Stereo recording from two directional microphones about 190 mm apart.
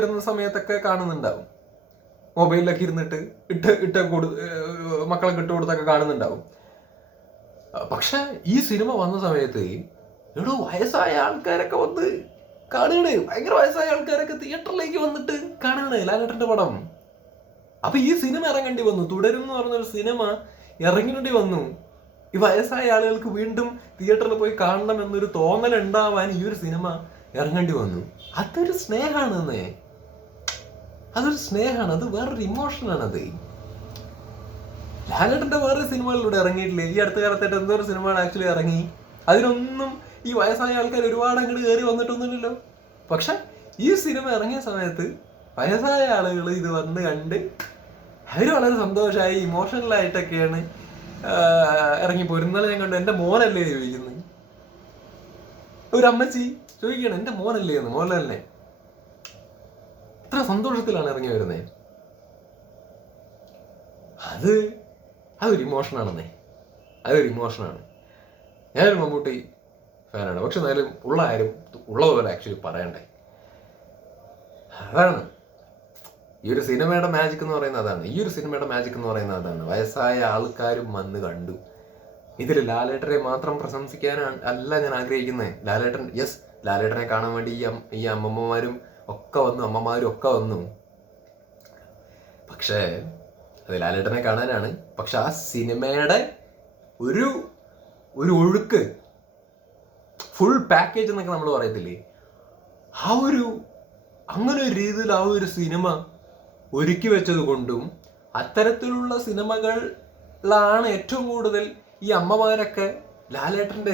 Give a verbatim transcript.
വരുന്ന സമയത്തൊക്കെ കാണുന്നുണ്ടാവും, മൊബൈലിലൊക്കെ ഇരുന്നിട്ട് ഇട്ട് ഇട്ട് കൊടു മക്കളൊക്കെ ഇട്ട് കൊടുത്തൊക്കെ കാണുന്നുണ്ടാവും. പക്ഷെ ഈ സിനിമ വന്ന സമയത്ത് എടോ വയസ്സായ ആൾക്കാരൊക്കെ വന്ന് കാണുകയാണ്, ഭയങ്കര വയസ്സായ ആൾക്കാരൊക്കെ തിയേറ്ററിലേക്ക് വന്നിട്ട് കാണുകയാണ് ലാലേട്ടൻ്റെ പടം. അപ്പൊ ഈ സിനിമ ഇറങ്ങേണ്ടി വന്നു, തുടരും എന്ന് പറഞ്ഞൊരു സിനിമ ഇറങ്ങേണ്ടി വന്നു. ഈ വയസ്സായ ആളുകൾക്ക് വീണ്ടും തിയേറ്ററിൽ പോയി കാണണം എന്നൊരു തോന്നൽ ഉണ്ടാവാൻ ഈ ഒരു സിനിമ ഇറങ്ങേണ്ടി വന്നു. അതൊരു സ്നേഹമാണെന്നേ, അതൊരു സ്നേഹമാണ്, അത് വേറൊരു ഇമോഷനാണത്. ലാലേട്ടൻ്റെ വേറെ സിനിമകളിലൂടെ ഇറങ്ങിയിട്ടില്ലേ? ഈ അടുത്ത കാലത്തായിട്ട് എന്തോരം സിനിമകൾ ആക്ച്വലി ഇറങ്ങി, അതിനൊന്നും ഈ വയസ്സായ ആൾക്കാർ ഒരുപാട് അങ്ങോട്ട് കയറി വന്നിട്ടൊന്നുമില്ലല്ലോ. പക്ഷെ ഈ സിനിമ ഇറങ്ങിയ സമയത്ത് വയസ്സായ ആളുകൾ ഇത് വന്ന് കണ്ട് അവർ വളരെ സന്തോഷമായി ഇമോഷണലായിട്ടൊക്കെയാണ് ഇറങ്ങിപ്പോയി. ഇന്നലെ ഞാൻ കണ്ടു, എൻ്റെ മോനല്ലേ ചോദിക്കുന്നത്, ഒരു അമ്മച്ചി ചോദിക്കുകയാണ് എൻ്റെ മോനല്ലേ എന്ന്, മോനല്ലേ. ഇത്ര സന്തോഷത്തിലാണ് ഇറങ്ങി വരുന്നത്. അത് അതൊരു ഇമോഷനാണെന്നേ, അതൊരു ഇമോഷനാണ്. ഞാനൊരു മമ്മൂട്ടി ഫാനാണ്, പക്ഷെ എന്നാലും ഉള്ള ആരും ഉള്ളതുപോലെ ആക്ച്വലി പറയണ്ടേ. അതാണ് ഈ ഒരു സിനിമയുടെ മാജിക് എന്ന് പറയുന്നത്, അതാണ് ഈ ഒരു സിനിമയുടെ മാജിക് എന്ന് പറയുന്നത് അതാണ്. വയസ്സായ ആൾക്കാരും വന്ന് കണ്ടു. ഇതിൽ ലാലേട്ടനെ മാത്രം പ്രശംസിക്കാനാണ് അല്ല ഞാൻ ആഗ്രഹിക്കുന്നത്. ലാലേട്ടൻ യെസ്, ലാലേട്ടനെ കാണാൻ വേണ്ടി ഈ ഈ അമ്മമ്മമാരും ഒക്കെ വന്നു, അമ്മമാരും ഒക്കെ വന്നു. പക്ഷേ അത് ലാലേട്ടനെ കാണാനാണ്. പക്ഷെ ആ സിനിമയുടെ ഒരു ഒരു ഒഴുക്ക്, ഫുൾ പാക്കേജ് എന്നൊക്കെ നമ്മൾ പറയത്തില്ലേ, ആ ഒരു അങ്ങനെ ഒരു രീതിയിൽ ആ ഒരു സിനിമ ഒരുക്കി വെച്ചത് കൊണ്ടും അത്തരത്തിലുള്ള സിനിമകളിലാണ് ഏറ്റവും കൂടുതൽ ഈ അമ്മമാരൊക്കെ ലാലേട്ടൻ്റെ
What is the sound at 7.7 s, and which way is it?
Speech, 10° left (ahead or behind).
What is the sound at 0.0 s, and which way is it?
Speech, 10° left (ahead or behind).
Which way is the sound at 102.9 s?
10° left (ahead or behind).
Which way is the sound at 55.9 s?
15° left (ahead or behind).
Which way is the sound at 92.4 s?
10° left (ahead or behind).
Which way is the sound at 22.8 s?
10° left (ahead or behind).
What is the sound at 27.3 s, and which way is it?
A man's voice, 15° left (ahead or behind).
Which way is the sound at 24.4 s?
10° left (ahead or behind).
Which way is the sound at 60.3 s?
15° left (ahead or behind).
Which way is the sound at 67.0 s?
5° left (ahead or behind).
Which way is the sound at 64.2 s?
15° left (ahead or behind).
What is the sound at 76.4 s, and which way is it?
Speech, 10° left (ahead or behind).